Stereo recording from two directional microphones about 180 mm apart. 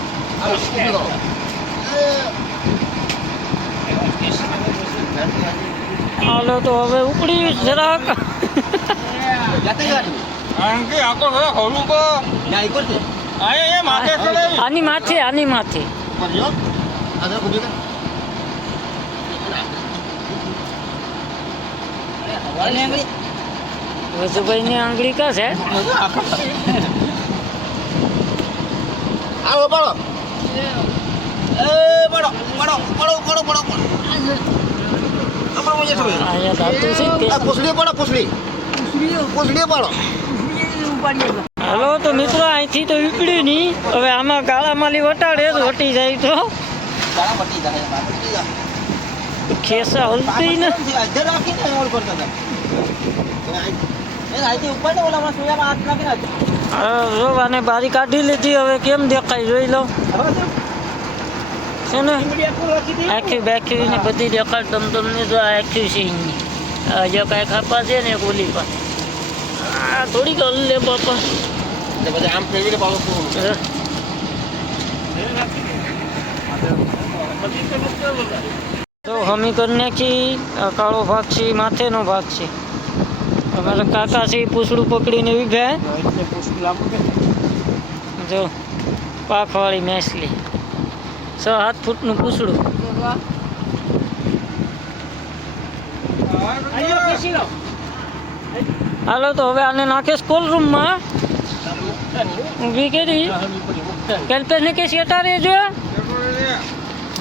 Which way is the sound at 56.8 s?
Centre (ahead or behind).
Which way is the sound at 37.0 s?
20° left (ahead or behind).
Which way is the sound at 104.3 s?
10° left (ahead or behind).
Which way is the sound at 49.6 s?
5° left (ahead or behind).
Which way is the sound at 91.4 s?
5° right (ahead or behind).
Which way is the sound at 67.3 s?
Centre (ahead or behind).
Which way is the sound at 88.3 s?
Centre (ahead or behind).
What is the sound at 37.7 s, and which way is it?
Speech, 35° left (ahead or behind).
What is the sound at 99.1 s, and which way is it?
Speech, centre (ahead or behind).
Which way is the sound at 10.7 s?
Centre (ahead or behind).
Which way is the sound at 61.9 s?
5° left (ahead or behind).